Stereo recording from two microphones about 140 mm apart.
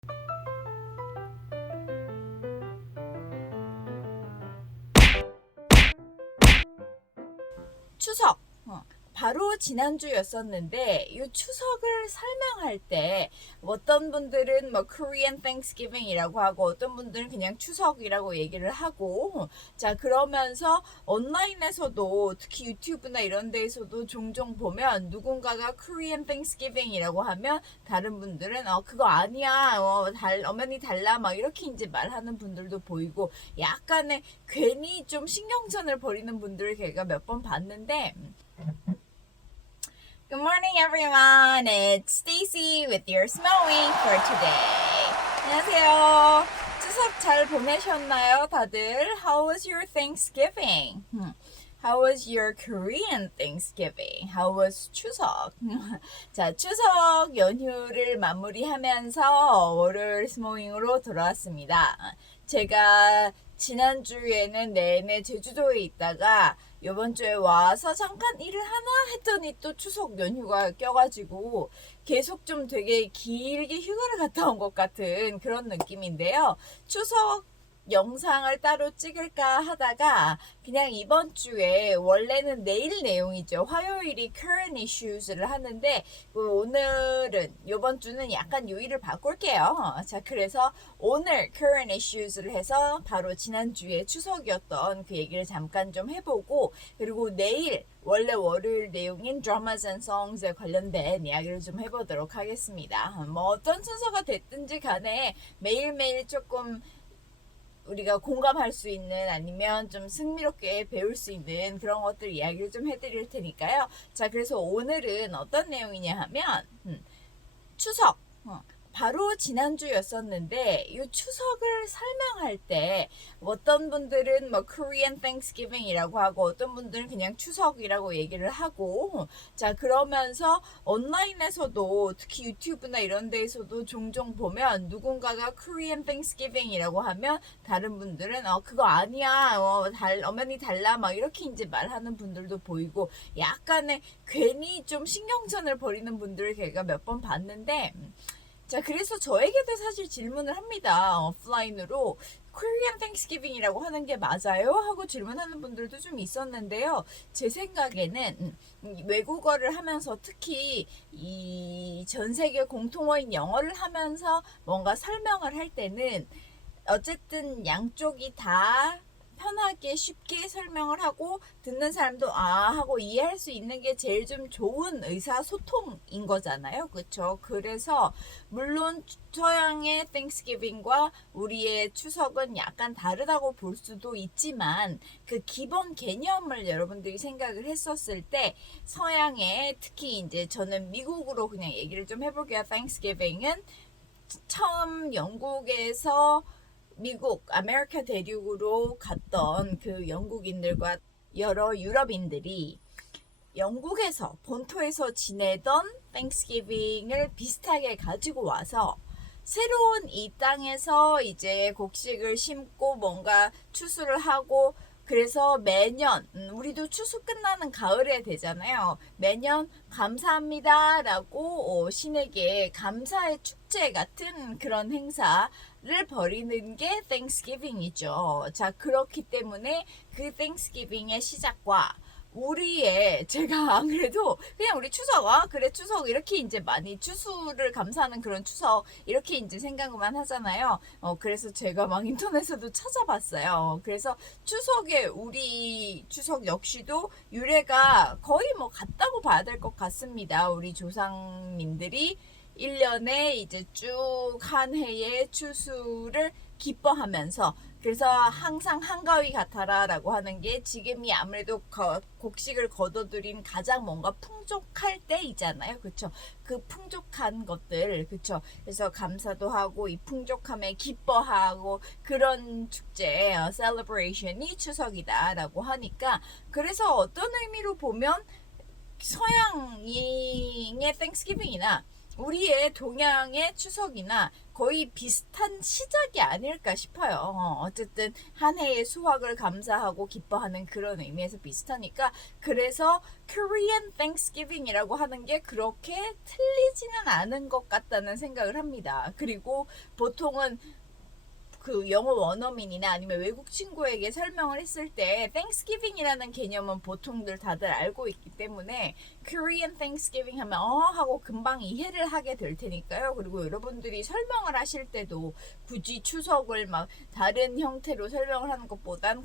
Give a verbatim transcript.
추석 어, 바로 지난주였었는데 이 추석을 설명할 때 어떤 분들은 뭐 Korean Thanksgiving이라고 하고 어떤 분들은 그냥 추석이라고 얘기를 하고, 자 그러면서 온라인에서도 특히 유튜브나 이런 데에서도 종종 보면 누군가가 Korean Thanksgiving이라고 하면 다른 분들은 어 그거 아니야 어, 달, 어머니 달라 막 이렇게 이제 말하는 분들도 보이고, 약간의 괜히 좀 신경전을 벌이는 분들을 제가 몇 번 봤는데, Good morning, everyone. It's Stacy with your Smellwink for today. 안녕하세요. 추석 잘 보내셨나요, 다들? How was your Thanksgiving? How was your Korean Thanksgiving? How was 추석? 자, 추석 연휴를 마무리하면서 월요일 스모잉으로 돌아왔습니다. 제가 지난주에는 내내 제주도에 있다가 이번 주에 와서 잠깐 일을 하나 했더니 또 추석 연휴가 껴가지고 계속 좀 되게 길게 휴가를 갔다 온 것 같은 그런 느낌인데요. 추석 영상을 따로 찍을까 하다가 그냥 이번 주에 원래는 내일 내용이죠. 화요일이 current issues를 하는데 오늘은 이번 주는 약간 요일을 바꿀게요. 자 그래서 오늘 current issues를 해서 바로 지난주에 추석이었던 그 얘기를 잠깐 좀 해보고, 그리고 내일 원래 월요일 내용인 Dramas and Songs에 관련된 이야기를 좀 해보도록 하겠습니다. 뭐 어떤 순서가 됐든지 간에 매일매일 조금 우리가 공감할 수 있는 아니면 좀 흥미롭게 배울 수 있는 그런 것들 이야기를 좀 해드릴 테니까요. 자 그래서 오늘은 어떤 내용이냐 하면 음, 추석 어, 바로 지난주였었는데 이 추석을 설명할 때 어떤 분들은 뭐 Korean Thanksgiving이라고 하고 어떤 분들은 그냥 추석이라고 얘기를 하고, 자 그러면서 온라인에서도 특히 유튜브나 이런 데에서도 종종 보면 누군가가 Korean Thanksgiving이라고 하면 다른 분들은 어 그거 아니야 어, 달, 어머니 달라 막 이렇게 이제 말하는 분들도 보이고, 약간의 괜히 좀 신경전을 벌이는 분들을 제가 몇 번 봤는데, 자 그래서 저에게도 사실 질문을 합니다. 오프라인으로 Korean Thanksgiving이라고 하는 게 맞아요? 하고 질문하는 분들도 좀 있었는데요. 제 생각에는 외국어를 하면서 특히 이 전 세계 공통어인 영어를 하면서 뭔가 설명을 할 때는 어쨌든 양쪽이 다 편하게 쉽게 설명을 하고 듣는 사람도 아 하고 이해할 수 있는 게 제일 좀 좋은 의사소통인 거잖아요. 그렇죠? 그래서 물론 서양의 Thanksgiving과 우리의 추석은 약간 다르다고 볼 수도 있지만 그 기본 개념을 여러분들이 생각을 했었을 때 서양의 특히 이제 저는 미국으로 그냥 얘기를 좀 해볼게요. Thanksgiving은 처음 영국에서 미국, 아메리카 대륙으로 갔던 그 영국인들과 여러 유럽인들이 영국에서 본토에서 지내던 Thanksgiving을 비슷하게 가지고 와서 새로운 이 땅에서 이제 곡식을 심고 뭔가 추수를 하고 그래서 매년 우리도 추수 끝나는 가을에 되잖아요. 매년 감사합니다 라고 신에게 감사의 축제 같은 그런 행사를 벌이는 게 Thanksgiving이죠. 자, 그렇기 때문에 그 Thanksgiving의 시작과 우리의 제가 안 그래도 그냥 우리 추석 아 그래 추석 이렇게 이제 많이 추수를 감사하는 그런 추석 이렇게 이제 생각만 하잖아요. 어 그래서 제가 막 인터넷에도 찾아봤어요. 그래서 추석에 우리 추석 역시도 유래가 거의 뭐 같다고 봐야 될 것 같습니다. 우리 조상님들이 일 년에 이제 쭉 한 해의 추수를 기뻐하면서 그래서 항상 한가위 같아라 라고 하는 게 지금이 아무래도 거, 곡식을 거둬들인 가장 뭔가 풍족할 때이잖아요. 그쵸? 그 풍족한 것들, 그쵸? 그래서 감사도 하고 이 풍족함에 기뻐하고 그런 축제, 어, 셀러브레이션이 추석이다 라고 하니까 그래서 어떤 의미로 보면 서양의 Thanksgiving이나 우리의 동양의 추석이나 거의 비슷한 시작이 아닐까 싶어요. 어, 어쨌든 한 해의 수확을 감사하고 기뻐하는 그런 의미에서 비슷하니까 그래서 Korean Thanksgiving이라고 하는 게 그렇게 틀리지는 않은 것 같다는 생각을 합니다. 그리고 보통은 그 영어 원어민이나 아니면 외국 친구에게 설명을 했을 때 Thanksgiving이라는 개념은 보통들 다들 알고 있기 때문에 Korean Thanksgiving 하면 어 하고 금방 이해를 하게 될 테니까요. 그리고 여러분들이 설명을 하실 때도 굳이 추석을 막 다른 형태로 설명을 하는 것보단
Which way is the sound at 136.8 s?
30° left (ahead or behind).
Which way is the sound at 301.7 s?
30° left (ahead or behind).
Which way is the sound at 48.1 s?
30° left (ahead or behind).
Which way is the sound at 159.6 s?
35° left (ahead or behind).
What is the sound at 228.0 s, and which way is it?
A woman's voice, 30° left (ahead or behind).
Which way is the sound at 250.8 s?
35° left (ahead or behind).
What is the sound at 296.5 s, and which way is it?
A woman's voice, 35° left (ahead or behind).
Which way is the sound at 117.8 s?
35° left (ahead or behind).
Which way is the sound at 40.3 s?
30° left (ahead or behind).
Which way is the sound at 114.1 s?
35° left (ahead or behind).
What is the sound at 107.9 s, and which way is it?
Speech, 30° left (ahead or behind).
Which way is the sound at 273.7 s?
35° left (ahead or behind).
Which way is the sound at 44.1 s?
Centre (ahead or behind).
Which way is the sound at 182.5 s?
35° left (ahead or behind).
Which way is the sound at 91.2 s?
30° left (ahead or behind).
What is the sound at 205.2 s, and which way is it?
Speech, 35° left (ahead or behind).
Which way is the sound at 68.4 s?
35° left (ahead or behind).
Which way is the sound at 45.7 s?
30° left (ahead or behind).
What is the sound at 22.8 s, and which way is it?
Speech, 35° left (ahead or behind).